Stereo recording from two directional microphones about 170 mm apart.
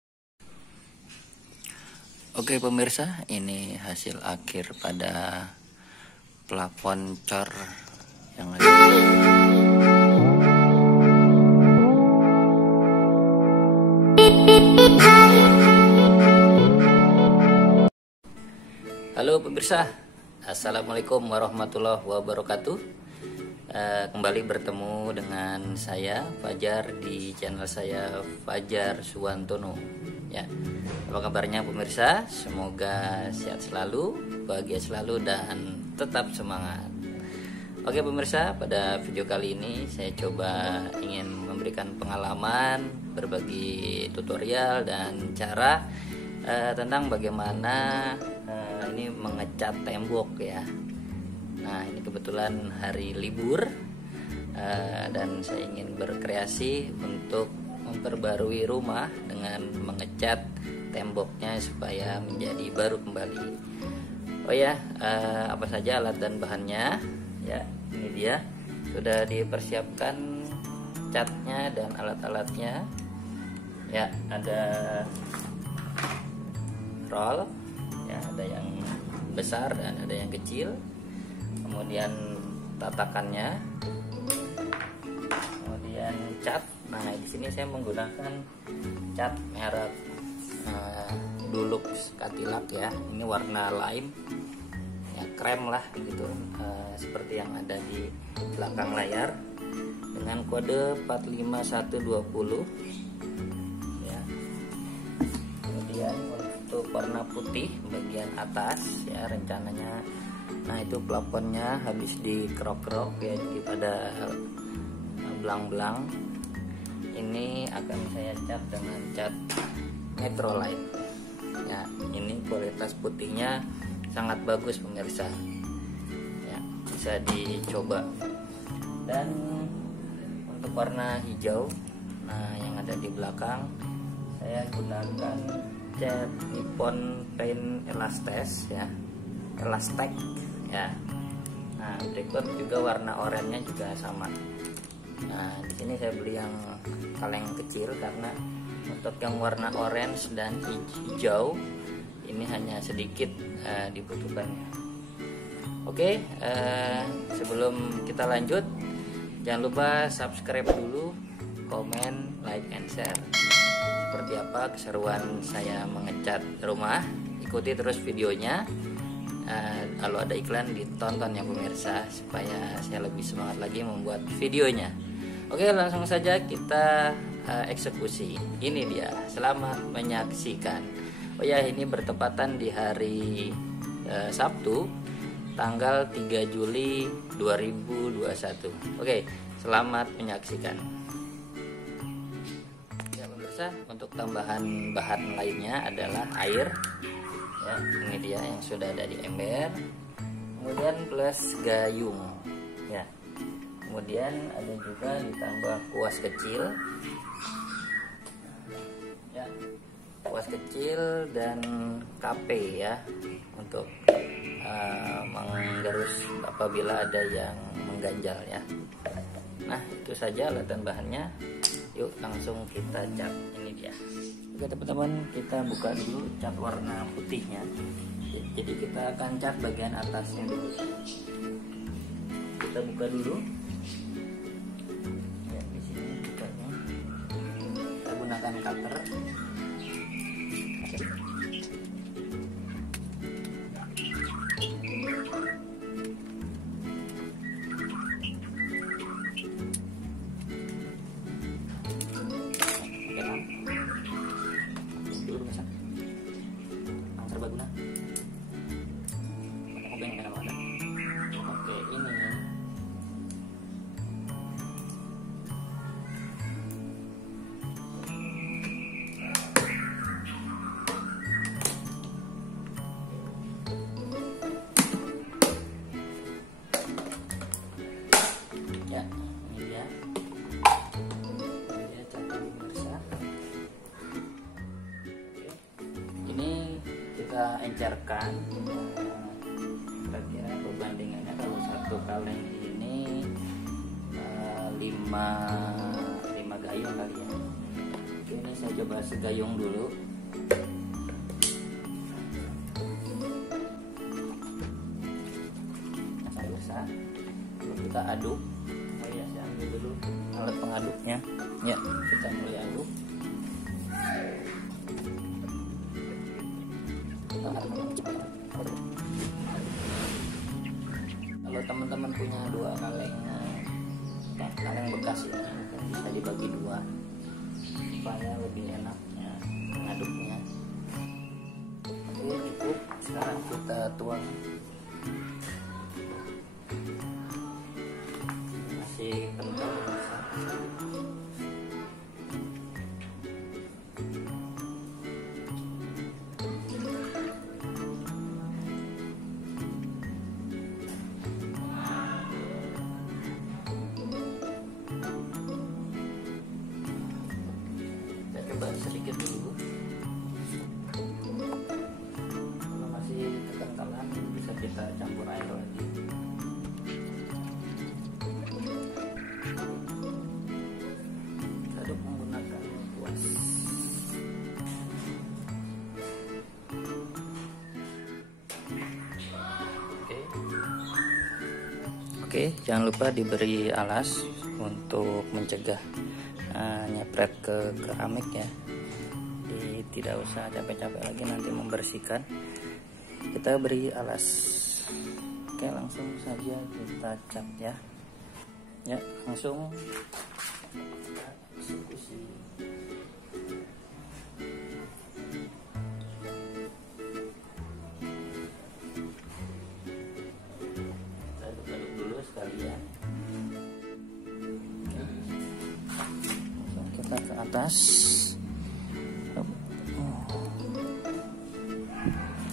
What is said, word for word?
Oke pemirsa, ini hasil akhir pada plafon cor yang ada. Halo pemirsa, assalamualaikum warahmatullahi wabarakatuh. uh, Kembali bertemu dengan saya Fajar di channel saya Fajar Suwantono. Ya, apa kabarnya pemirsa? Semoga sehat selalu, bahagia selalu, dan tetap semangat. Oke pemirsa, pada video kali ini saya coba ingin memberikan pengalaman, berbagi tutorial dan cara uh, tentang bagaimana uh, ini mengecat tembok ya. Nah ini kebetulan hari libur uh, dan saya ingin berkreasi untuk memperbarui rumah dengan mengecat temboknya supaya menjadi baru kembali. Oh ya, uh, apa saja alat dan bahannya? Ya, ini dia sudah dipersiapkan catnya dan alat-alatnya. Ya, ada roll, ya ada yang besar dan ada yang kecil. Kemudian tatakannya, kemudian cat. Nah di sini saya menggunakan cat merek uh, Dulux Cadillac ya. Ini warna lime, ya krem lah gitu, uh, seperti yang ada di belakang layar, dengan kode empat lima satu dua nol. Ya. Kemudian untuk warna putih bagian atas ya rencananya. Nah itu plafonnya habis dikerok-kerok ya pada belang-belang. Ini akan saya cat dengan cat Metrolite. Ya, ini kualitas putihnya sangat bagus pemirsa. Ya, bisa dicoba. Dan untuk warna hijau, nah yang ada di belakang saya gunakan cat Nippon Paint Elastes ya, Elastec ya. Nah berikut juga warna oranye juga sama. Nah di sini saya beli yang kaleng kecil karena untuk yang warna orange dan hijau ini hanya sedikit uh, dibutuhkannya. Oke, uh, sebelum kita lanjut jangan lupa subscribe dulu, komen, like, and share. Seperti apa keseruan saya mengecat rumah, ikuti terus videonya. Uh, kalau ada iklan ditonton ya pemirsa, supaya saya lebih semangat lagi membuat videonya. Oke, langsung saja kita uh, eksekusi. Ini dia, selamat menyaksikan. Oh ya, ini bertepatan di hari uh, Sabtu tanggal tiga Juli dua ribu dua puluh satu. Oke, selamat menyaksikan. Ya pemirsa, untuk tambahan bahan lainnya adalah air. Ya, ini dia yang sudah ada di ember. Kemudian plus gayung. Ya. Kemudian ada juga ditambah kuas kecil. Ya. Kuas kecil dan K P ya. untuk uh, menggerus apabila ada yang mengganjal ya. Nah itu saja latihan bahannya. Yuk langsung kita cat. Ini dia. Oke teman-teman, kita buka dulu cat warna putihnya. Jadi kita akan cat bagian atasnya dulu. Kita buka dulu. Ya, di sini bukanya. Kita gunakan cutter. Kita encerkan kira-kira perbandingannya kalau satu kaleng ini uh, lima lima gayung kali ya. Oke, ini saya coba segayung dulu. Nah, biasa lalu kita aduk. Oh ya, saya ambil dulu alat pengaduknya ya, kita mulai aduk. Kalau teman-teman punya dua kaleng kaleng bekas ini bisa dibagi dua supaya lebih enak ya, mengaduknya. Oke, cukup. Sekarang kita tuang. Masih kental bisa. Sedikit dulu, kalau masih kekentalan bisa kita campur air lagi. Aduk menggunakan kuas. Oke, oke, jangan lupa diberi alas untuk mencegah uh, nyepret ke keramik ya. Tidak usah capek-capek lagi nanti membersihkan. Kita beri alas. Oke, langsung saja kita cat ya. Ya, langsung kita eksekusi. Kita aduk-aduk dulu sekalian. Langsung kita ke atas.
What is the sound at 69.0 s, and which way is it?
Speech, 10° left (ahead or behind).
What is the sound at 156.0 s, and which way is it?
Speech, centre (ahead or behind).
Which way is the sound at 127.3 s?
Centre (ahead or behind).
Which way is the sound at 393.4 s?
20° right (ahead or behind).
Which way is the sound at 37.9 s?
Centre (ahead or behind).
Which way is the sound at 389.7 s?
10° right (ahead or behind).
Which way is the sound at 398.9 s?
10° right (ahead or behind).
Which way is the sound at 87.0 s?
10° left (ahead or behind).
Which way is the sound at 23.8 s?
Centre (ahead or behind).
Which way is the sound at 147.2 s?
15° left (ahead or behind).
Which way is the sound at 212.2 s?
10° left (ahead or behind).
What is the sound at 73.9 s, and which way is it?
Speech, centre (ahead or behind).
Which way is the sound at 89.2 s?
5° left (ahead or behind).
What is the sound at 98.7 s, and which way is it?
Speech, 15° left (ahead or behind).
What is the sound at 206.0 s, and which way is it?
Speech, 15° left (ahead or behind).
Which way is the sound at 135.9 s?
5° left (ahead or behind).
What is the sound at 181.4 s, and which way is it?
Speech, centre (ahead or behind).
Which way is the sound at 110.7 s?
15° left (ahead or behind).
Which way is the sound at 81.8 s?
Centre (ahead or behind).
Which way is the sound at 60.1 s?
5° left (ahead or behind).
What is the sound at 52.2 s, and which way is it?
Speech, 5° left (ahead or behind).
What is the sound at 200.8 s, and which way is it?
Speech, 10° left (ahead or behind).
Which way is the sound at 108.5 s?
10° left (ahead or behind).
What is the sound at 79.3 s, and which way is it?
Speech, 5° left (ahead or behind).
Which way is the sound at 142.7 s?
10° left (ahead or behind).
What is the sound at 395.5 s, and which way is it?
Speech, 15° right (ahead or behind).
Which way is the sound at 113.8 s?
10° left (ahead or behind).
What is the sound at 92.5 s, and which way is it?
Speech, 20° left (ahead or behind).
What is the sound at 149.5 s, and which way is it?
Speech, centre (ahead or behind).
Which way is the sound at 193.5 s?
Centre (ahead or behind).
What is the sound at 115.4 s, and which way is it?
Speech, 10° left (ahead or behind).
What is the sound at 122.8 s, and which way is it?
Speech, 15° left (ahead or behind).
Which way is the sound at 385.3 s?
20° right (ahead or behind).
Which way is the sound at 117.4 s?
Centre (ahead or behind).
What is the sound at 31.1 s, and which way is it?
Speech, centre (ahead or behind).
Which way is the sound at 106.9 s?
Centre (ahead or behind).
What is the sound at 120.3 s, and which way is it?
Speech, 20° left (ahead or behind).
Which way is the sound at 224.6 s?
30° right (ahead or behind).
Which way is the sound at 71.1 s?
10° left (ahead or behind).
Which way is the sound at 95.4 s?
15° left (ahead or behind).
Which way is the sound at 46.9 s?
Centre (ahead or behind).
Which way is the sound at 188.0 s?
Centre (ahead or behind).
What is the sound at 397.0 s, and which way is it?
Speech, 10° right (ahead or behind).